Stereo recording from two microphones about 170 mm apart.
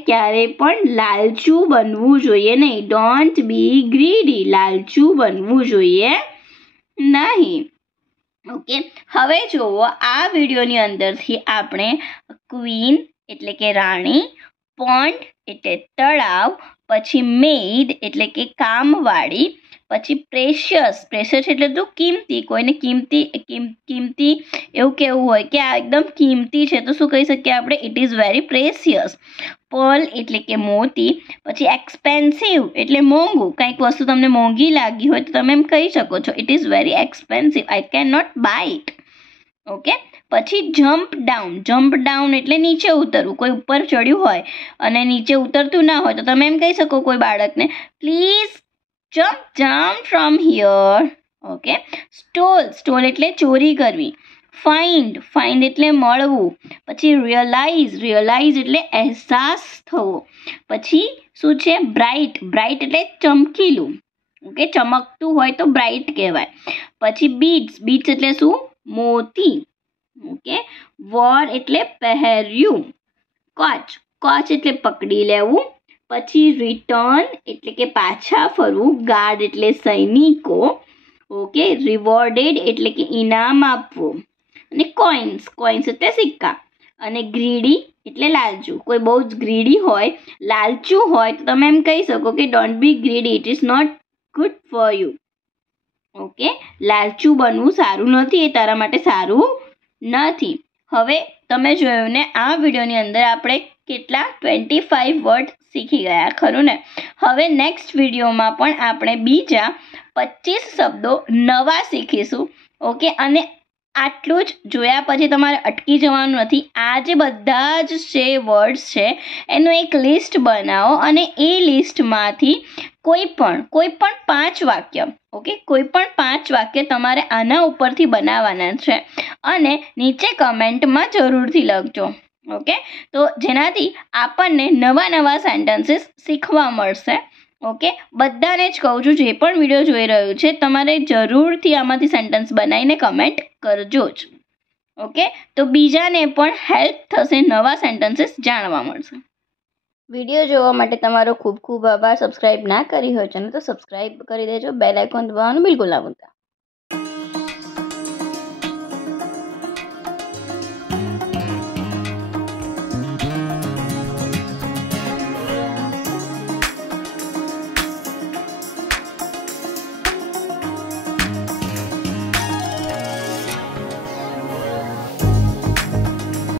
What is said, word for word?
ક્યારે પણ લાલચુ બનવું જોઈએ નહીં. Don't be greedy. લાલચુ બનવું જોઈએ નહીં. ઓકે, હવે જુઓ આ વિડીયોની અંદરથી આપણે ક્વીન એટલે કે રાણી, પોન્ડ એટલે તળાવ, પછી મેઇડ એટલે કે કામવાળી, પછી પ્રેશિયસ. પ્રેશિયસ એટલે તો કિંમતી. કોઈને કિંમતી કિંમતી એવું કહેવું હોય કે આ એકદમ કિંમતી છે તો શું કહી શકીએ આપણે? It is very precious. Perl એટલે કે મોતી. પછી એક્સપેન્સિવ એટલે મોંઘું. કંઈક વસ્તુ તમને મોંઘી લાગી હોય તો તમે એમ કહી શકો છો it is very expensive, I can not by it. Okay, પછી જમ્પ ડાઉન. જમ્પ ડાઉન એટલે નીચે ઉતરવું. કોઈ ઉપર ચડ્યું હોય અને નીચે ઉતરતું ના હોય તો તમે એમ કહી શકો કોઈ બાળકને please jump down from here. Okay, stall. Stall એટલે ચોરી કરવી. ફાઇન્ડ. ફાઇન્ડ એટલે મળવું. પછી રિયલાઇઝ. રિયલાઇઝ એટલે અહેસાસ થવો. પછી શું છે? બ્રાઇટ. બ્રાઇટ એટલે ચમકીલું. ઓકે, ચમકતું હોય તો બ્રાઇટ કહેવાય. પછી બીડ્સ. બીડ્સ એટલે શું? મોતી. ઓકે, વોર એટલે પહેર્યું. કોચ. કોચ એટલે પકડી લેવું. પછી રિટર્ન એટલે કે પાછા ફરવું. ગાર્ડ એટલે સૈનિકો. ઓકે, રિવોર્ડેડ એટલે કે ઇનામ આપવું. અને કોઇન્સ. કોઇન્સ એટલે સિક્કા. અને ગ્રીડી એટલે લાલચુ. કોઈ બહુ જ ગ્રીડી હોય, લાલચુ હોય તો તમે એમ કહી શકો કે don't be greedy, it is not good for you. Okay, લાલચુ બનવું સારું નથી, એ તારા માટે સારું નથી. હવે તમે જોયું ને આ વિડીયોની અંદર આપણે કેટલા ટ્વેન્ટી ફાઇવ વર્ડ શીખી ગયા, ખરું ને? હવે નેક્સ્ટ વિડીયોમાં પણ આપણે બીજા પચીસ શબ્દો નવા શીખીશું. ઓકે, અને આટલું જ જોયા પછી તમારે અટકી જવાનું નથી. આ જે બધા જ છે વર્ડ્સ છે એનું એક લિસ્ટ બનાવો અને એ લિસ્ટમાંથી કોઈ પણ કોઈ પણ પાંચ વાક્ય ઓકે કોઈ પણ પાંચ વાક્ય તમારે આના ઉપરથી બનાવવાના છે અને નીચે કમેન્ટમાં જરૂરથી લખજો. ઓકે, તો જેનાથી આપણને નવા નવા સેન્ટેન્સીસ શીખવા મળશે. ઓકે, બધાને જ કહું છું જે પણ વિડીયો જોઈ રહ્યું છે તમારે જરૂરથી આમાંથી સેન્ટેન્સ બનાવીને કમેન્ટ કરજો જ. ઓકે, તો બીજાને પણ હેલ્પ થશે, નવા સેન્ટેન્સીસ જાણવા મળશે. વિડીયો જોવા માટે તમારો ખૂબ ખૂબ આભાર. સબસ્ક્રાઈબ ના કરી હોય ચેનલ તો સબસ્ક્રાઈબ કરી દેજો. બેલ આઇકોન દબાવવાનું બિલકુલ ના ભૂલતા.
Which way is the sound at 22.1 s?
Centre (ahead or behind).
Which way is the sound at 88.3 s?
10° left (ahead or behind).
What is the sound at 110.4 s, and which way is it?
A woman's voice, centre (ahead or behind).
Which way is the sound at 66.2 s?
5° left (ahead or behind).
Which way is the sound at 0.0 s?
10° left (ahead or behind).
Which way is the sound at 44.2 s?
Centre (ahead or behind).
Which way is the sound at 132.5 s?
Centre (ahead or behind).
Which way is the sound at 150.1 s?
20° left (ahead or behind).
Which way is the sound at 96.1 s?
5° left (ahead or behind).